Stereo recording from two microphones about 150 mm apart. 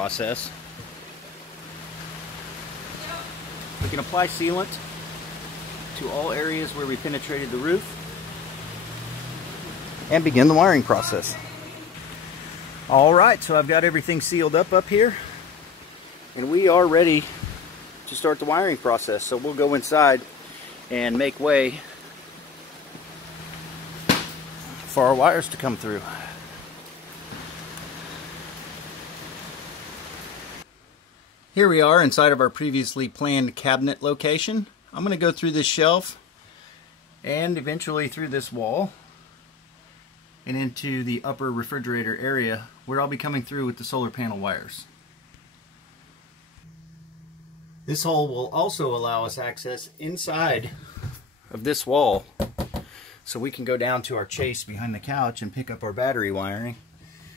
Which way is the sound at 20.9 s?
5° left (ahead or behind).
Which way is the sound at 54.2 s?
55° left (ahead or behind).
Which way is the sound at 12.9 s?
40° left (ahead or behind).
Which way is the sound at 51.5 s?
Centre (ahead or behind).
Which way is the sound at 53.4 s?
30° left (ahead or behind).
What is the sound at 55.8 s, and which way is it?
Speech, 35° left (ahead or behind).